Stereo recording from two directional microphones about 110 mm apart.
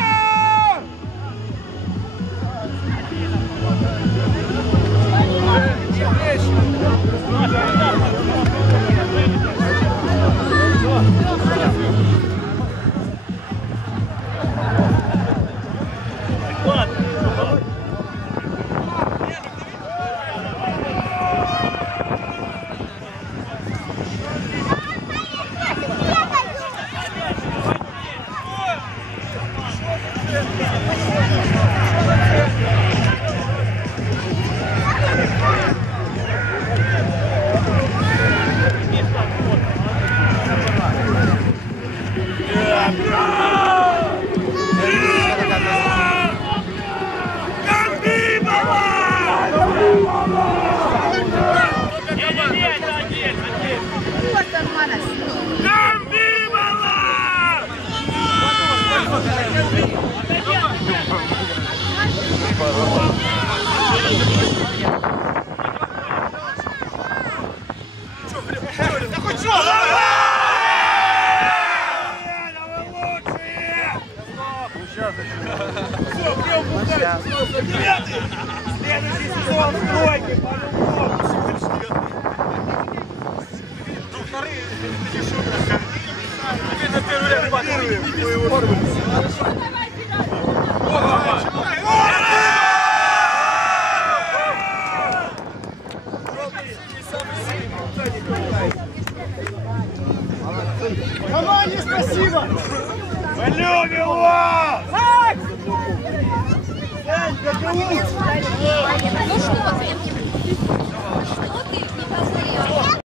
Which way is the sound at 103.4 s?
5° left (ahead or behind).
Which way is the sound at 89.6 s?
40° left (ahead or behind).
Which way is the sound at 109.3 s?
35° left (ahead or behind).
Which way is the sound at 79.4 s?
25° left (ahead or behind).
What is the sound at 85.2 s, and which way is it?
Speech, 30° right (ahead or behind).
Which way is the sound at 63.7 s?
50° right (ahead or behind).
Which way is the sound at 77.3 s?
Centre (ahead or behind).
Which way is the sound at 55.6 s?
15° left (ahead or behind).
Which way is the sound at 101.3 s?
30° left (ahead or behind).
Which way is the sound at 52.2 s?
10° left (ahead or behind).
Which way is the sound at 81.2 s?
Centre (ahead or behind).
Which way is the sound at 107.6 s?
30° right (ahead or behind).